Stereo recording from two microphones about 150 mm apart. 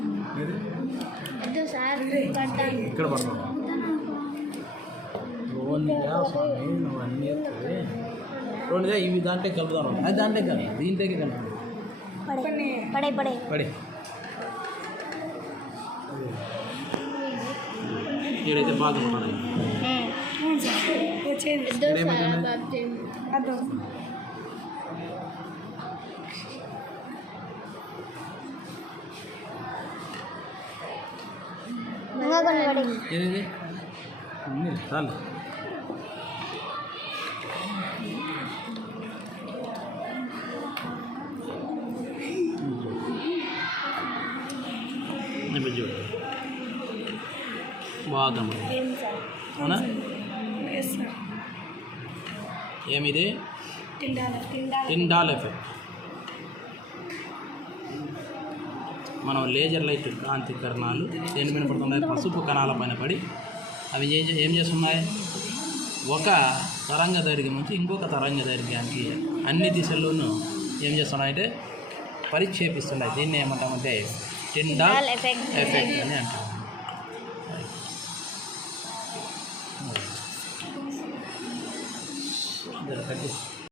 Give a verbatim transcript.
ఇక్కడ పడతాం స్వామి నువ్వు అన్నీ చెప్తే రెండుగా ఇవి దాంట్లో కలుపుతాను అది దాంట్లో కదా దీంట్లోకి కలుపు పడే పడే పడే ఇక్కడైతే బాగా ఉన్నాయి చాలు బాగా అవునా ఏమిది టిండాల్ ఎఫెక్ట్ మనం లేజర్ లైట్ కాంతి కిరణాలు దేని మీద పడుతున్నాయి పసుపు కణాల పైన పడి అవి ఏం చేస్తున్నాయి ఒక తరంగ దైర్ఘ్యం నుంచి ఇంకొక తరంగ దైర్ఘ్యానికి అన్ని దిశల్లోనూ ఏం చేస్తున్నాయంటే పరిక్షేపిస్తున్నాయి దీన్ని ఏమంటామంటే టిండాల్ ఎఫెక్ట్ అని అంటారు కట్టి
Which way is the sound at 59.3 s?
50° right (ahead or behind).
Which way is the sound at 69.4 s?
60° right (ahead or behind).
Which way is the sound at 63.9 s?
80° right.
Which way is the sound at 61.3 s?
65° right (ahead or behind).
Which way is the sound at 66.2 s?
60° right (ahead or behind).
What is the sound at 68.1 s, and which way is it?
A man's voice, 45° right (ahead or behind).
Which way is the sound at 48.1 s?
35° right (ahead or behind).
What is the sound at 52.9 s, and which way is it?
A man's voice, 45° right (ahead or behind).